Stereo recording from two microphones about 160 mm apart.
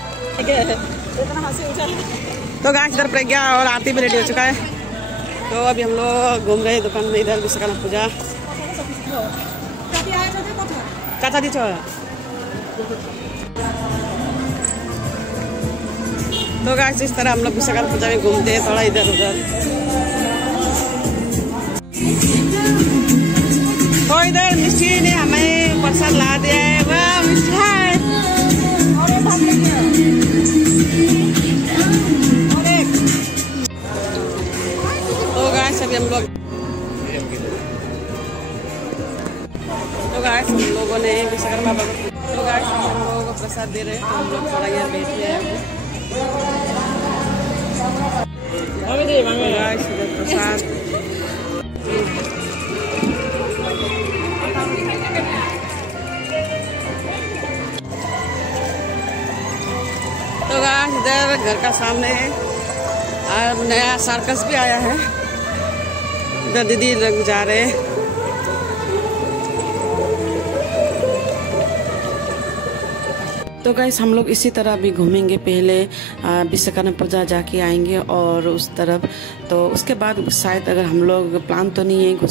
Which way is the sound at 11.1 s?
Centre (ahead or behind).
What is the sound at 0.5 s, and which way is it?
Speech, 60° left (ahead or behind).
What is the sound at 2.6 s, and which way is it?
Speech, 20° left (ahead or behind).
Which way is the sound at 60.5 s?
Centre (ahead or behind).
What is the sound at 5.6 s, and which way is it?
Speech, 5° right (ahead or behind).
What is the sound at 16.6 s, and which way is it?
Speech, 10° left (ahead or behind).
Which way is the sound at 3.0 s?
5° left (ahead or behind).